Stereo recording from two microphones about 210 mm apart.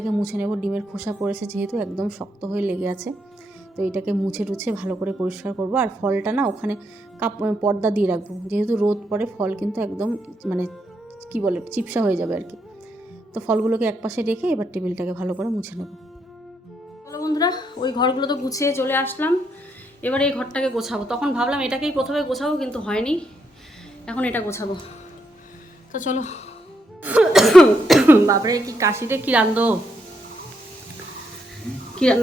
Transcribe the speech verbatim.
মুছে নেব। ডিমের খোসা পড়েছে যেহেতু একদম শক্ত হয়ে লেগে আছে, তো এটাকে মুছে টুছে ভালো করে পরিষ্কার করব। আর ফলটা না ওখানে কাপ পর্দা দিয়ে রাখবো, যেহেতু রোদ পড়ে ফল কিন্তু একদম মানে কি বলে চিপসা হয়ে যাবে আর কি। তো ফলগুলোকে একপাশে রেখে এবার টেবিলটাকে ভালো করে মুছে নেব। চলো বন্ধুরা, ওই ঘরগুলো তো গুছিয়ে চলে আসলাম, এবার এই ঘরটাকে গোছাবো। তখন ভাবলাম এটাকেই প্রথমে গোছাবো, কিন্তু হয়নি, এখন এটা গোছাবো। তো চলো। বাপরে কি কাশিতে কি রান্ধো, কি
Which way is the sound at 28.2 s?
15° right (ahead or behind).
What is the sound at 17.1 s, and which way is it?
A woman's voice, 15° left (ahead or behind).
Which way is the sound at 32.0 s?
5° left (ahead or behind).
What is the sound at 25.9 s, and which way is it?
A woman's voice, 35° left (ahead or behind).